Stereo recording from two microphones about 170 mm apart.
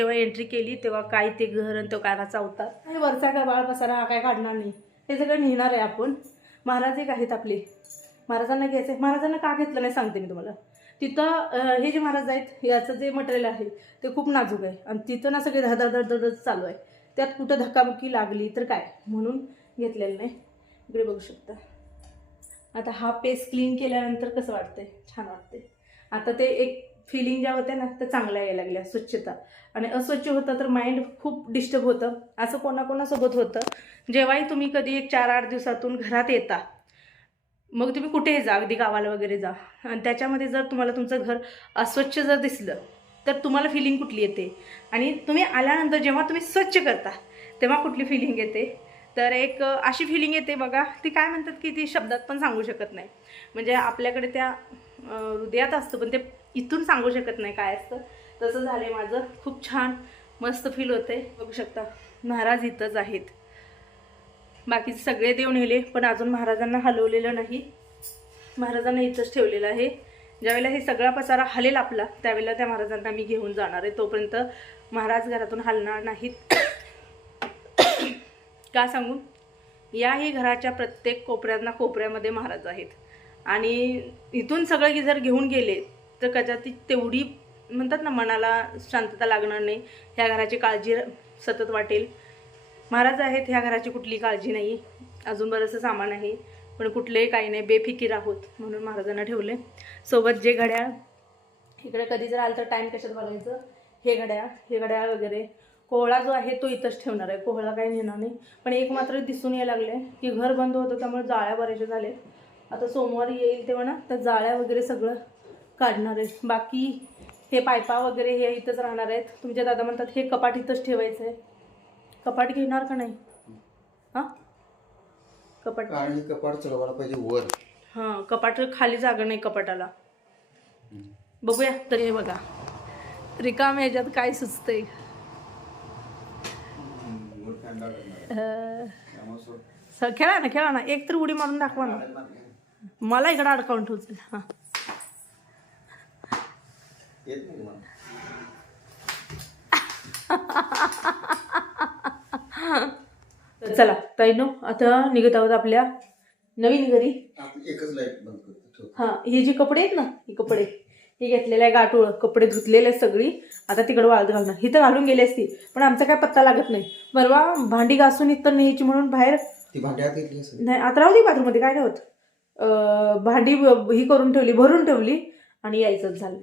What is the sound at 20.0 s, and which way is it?
A woman's voice, 20° left (ahead or behind).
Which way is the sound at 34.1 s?
5° left (ahead or behind).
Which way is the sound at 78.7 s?
Centre (ahead or behind).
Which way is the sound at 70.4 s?
Centre (ahead or behind).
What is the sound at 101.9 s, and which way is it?
A woman's voice, 15° left (ahead or behind).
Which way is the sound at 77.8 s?
Centre (ahead or behind).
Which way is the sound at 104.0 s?
20° left (ahead or behind).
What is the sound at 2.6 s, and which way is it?
A woman's voice, 20° left (ahead or behind).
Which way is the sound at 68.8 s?
15° right (ahead or behind).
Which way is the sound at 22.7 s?
30° left (ahead or behind).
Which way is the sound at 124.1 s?
10° right (ahead or behind).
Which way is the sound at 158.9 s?
15° left (ahead or behind).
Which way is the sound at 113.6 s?
10° left (ahead or behind).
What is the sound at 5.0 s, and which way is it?
A woman's voice, 15° left (ahead or behind).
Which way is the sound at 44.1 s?
Centre (ahead or behind).